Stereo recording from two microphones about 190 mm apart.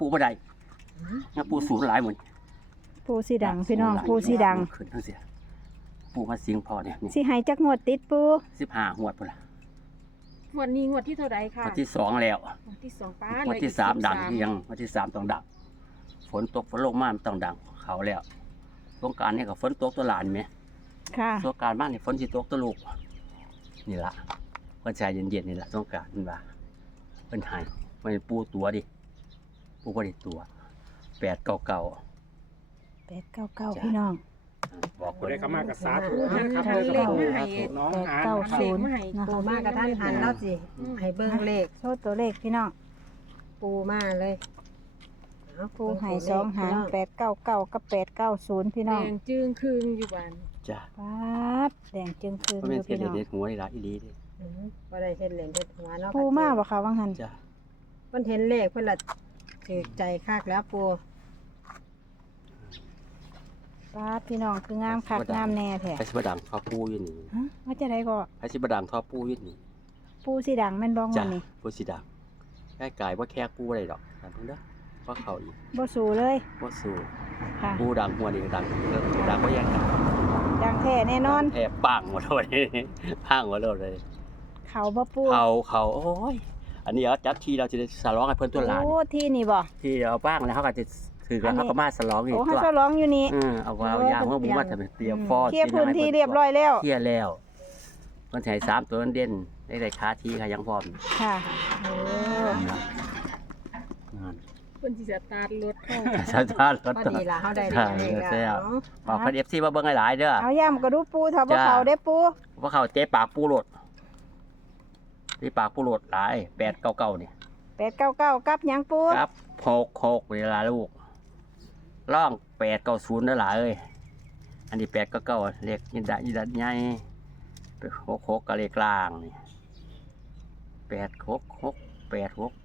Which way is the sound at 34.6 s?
15° left (ahead or behind).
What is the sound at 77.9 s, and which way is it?
Speech, centre (ahead or behind).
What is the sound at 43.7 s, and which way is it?
Speech, 50° right (ahead or behind).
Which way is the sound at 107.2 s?
60° right (ahead or behind).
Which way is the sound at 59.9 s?
45° right (ahead or behind).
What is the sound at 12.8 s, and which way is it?
Speech, 60° right (ahead or behind).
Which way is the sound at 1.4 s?
10° right (ahead or behind).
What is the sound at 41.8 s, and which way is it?
Speech, 10° right (ahead or behind).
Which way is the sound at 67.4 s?
10° right (ahead or behind).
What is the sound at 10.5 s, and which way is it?
Speech, 60° right (ahead or behind).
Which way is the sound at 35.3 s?
60° right (ahead or behind).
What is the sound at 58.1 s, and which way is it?
Speech, 55° right (ahead or behind).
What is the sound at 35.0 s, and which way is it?
Speech, centre (ahead or behind).